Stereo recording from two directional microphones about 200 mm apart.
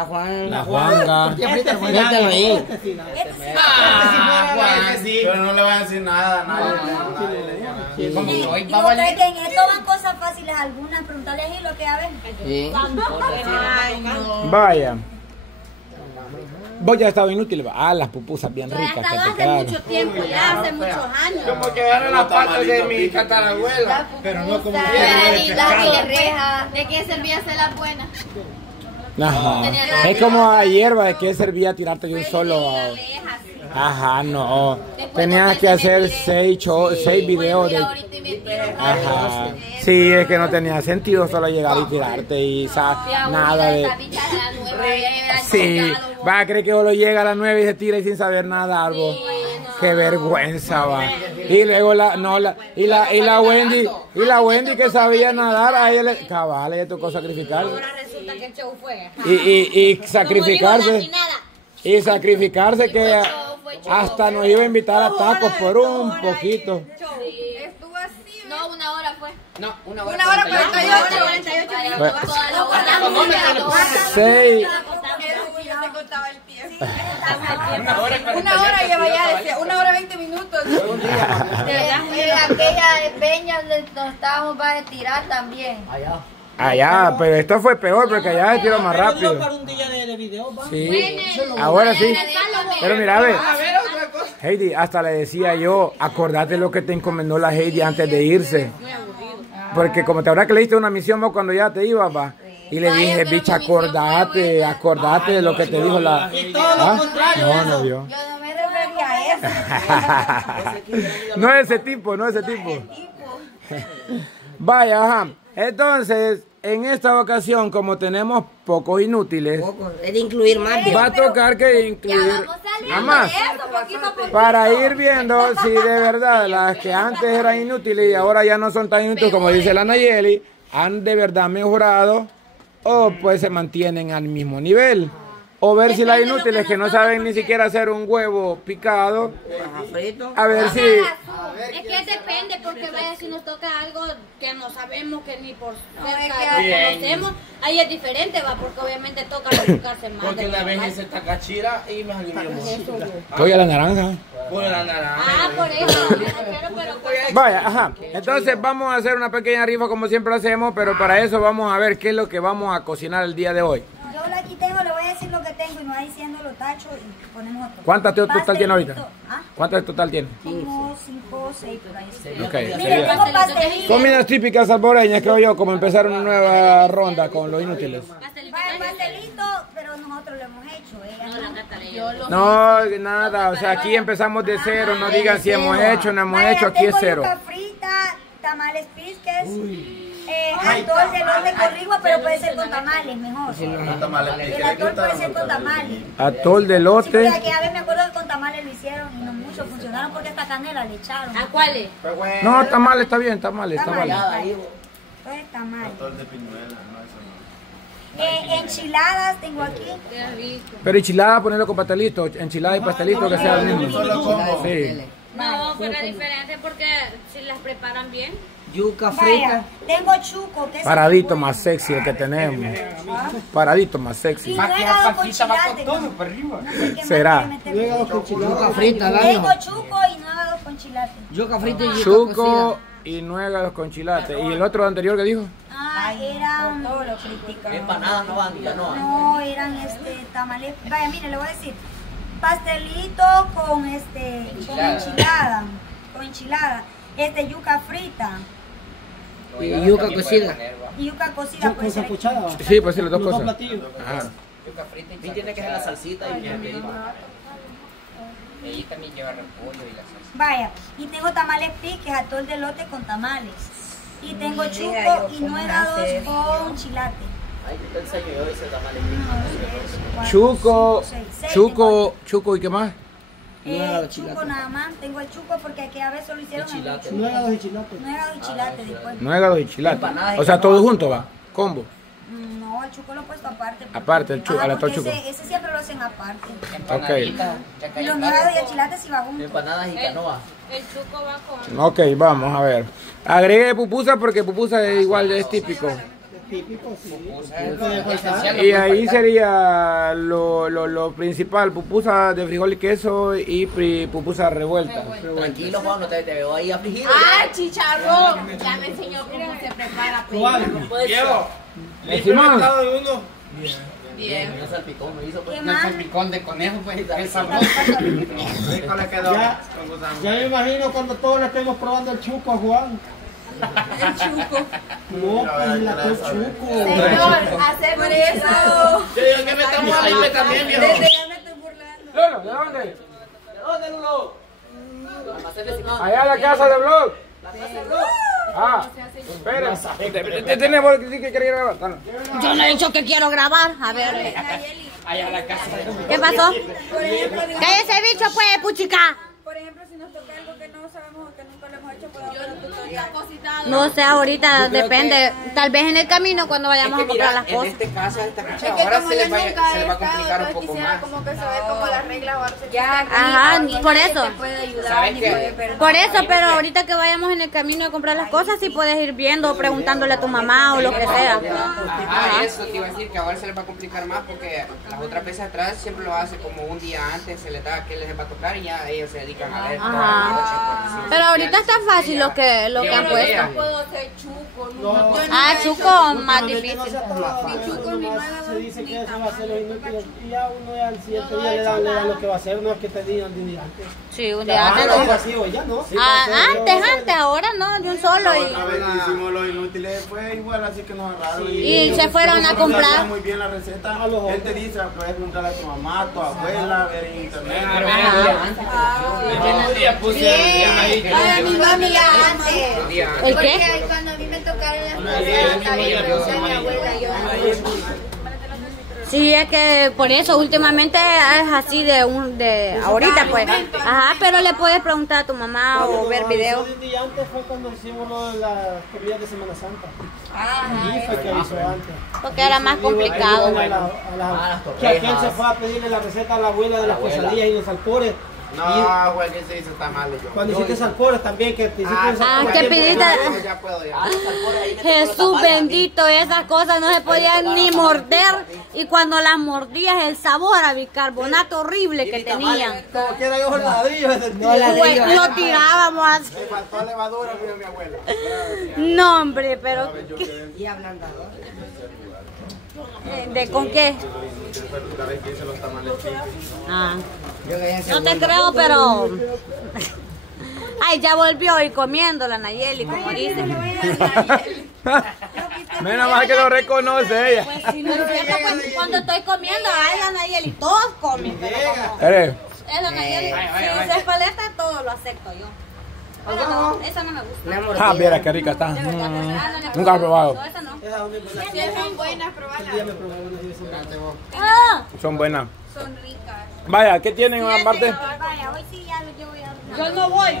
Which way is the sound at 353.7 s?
10° right (ahead or behind).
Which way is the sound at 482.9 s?
45° left (ahead or behind).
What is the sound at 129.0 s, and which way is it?
A man's voice, 35° right (ahead or behind).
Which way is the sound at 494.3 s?
10° left (ahead or behind).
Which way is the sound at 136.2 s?
10° right (ahead or behind).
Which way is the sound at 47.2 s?
Centre (ahead or behind).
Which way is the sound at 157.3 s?
20° right (ahead or behind).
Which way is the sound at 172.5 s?
5° left (ahead or behind).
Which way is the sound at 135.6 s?
30° right (ahead or behind).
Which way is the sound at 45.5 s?
10° left (ahead or behind).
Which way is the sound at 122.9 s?
Centre (ahead or behind).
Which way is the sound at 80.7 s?
15° right (ahead or behind).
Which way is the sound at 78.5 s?
20° right (ahead or behind).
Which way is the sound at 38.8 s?
25° right (ahead or behind).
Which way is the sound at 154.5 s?
15° right (ahead or behind).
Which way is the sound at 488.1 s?
10° left (ahead or behind).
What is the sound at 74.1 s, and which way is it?
Speech, 25° right (ahead or behind).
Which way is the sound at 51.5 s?
25° right (ahead or behind).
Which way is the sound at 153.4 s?
40° right (ahead or behind).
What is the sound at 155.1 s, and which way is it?
A woman's voice, 25° right (ahead or behind).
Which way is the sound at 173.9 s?
45° right (ahead or behind).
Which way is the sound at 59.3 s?
30° right (ahead or behind).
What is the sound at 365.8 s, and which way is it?
A woman's voice, 5° right (ahead or behind).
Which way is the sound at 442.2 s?
25° right (ahead or behind).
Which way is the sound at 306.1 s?
60° right (ahead or behind).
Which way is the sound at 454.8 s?
25° right (ahead or behind).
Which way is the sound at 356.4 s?
15° right (ahead or behind).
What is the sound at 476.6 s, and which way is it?
Speech, 5° left (ahead or behind).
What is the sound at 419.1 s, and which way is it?
A woman's voice, 10° right (ahead or behind).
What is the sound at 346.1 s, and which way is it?
A woman's voice, 10° right (ahead or behind).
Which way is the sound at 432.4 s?
5° right (ahead or behind).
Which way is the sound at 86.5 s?
5° right (ahead or behind).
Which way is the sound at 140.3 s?
15° right (ahead or behind).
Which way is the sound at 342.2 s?
40° right (ahead or behind).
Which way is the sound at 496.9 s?
20° right (ahead or behind).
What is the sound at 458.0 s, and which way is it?
A woman's voice, 25° right (ahead or behind).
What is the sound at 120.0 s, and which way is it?
Speech, 55° left (ahead or behind).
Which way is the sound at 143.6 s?
15° right (ahead or behind).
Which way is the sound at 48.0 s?
20° right (ahead or behind).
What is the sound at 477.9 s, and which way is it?
A woman's voice, 15° right (ahead or behind).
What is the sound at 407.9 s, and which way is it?
A woman's voice, 20° right (ahead or behind).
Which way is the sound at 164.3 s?
20° left (ahead or behind).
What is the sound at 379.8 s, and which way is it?
A woman's voice, 15° right (ahead or behind).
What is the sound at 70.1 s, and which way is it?
Speech, 5° right (ahead or behind).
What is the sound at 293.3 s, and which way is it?
Speech, centre (ahead or behind).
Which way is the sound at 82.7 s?
5° left (ahead or behind).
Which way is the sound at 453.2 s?
10° left (ahead or behind).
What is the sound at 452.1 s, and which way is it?
A woman's voice, 5° left (ahead or behind).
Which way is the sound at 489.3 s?
10° right (ahead or behind).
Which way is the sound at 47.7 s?
Centre (ahead or behind).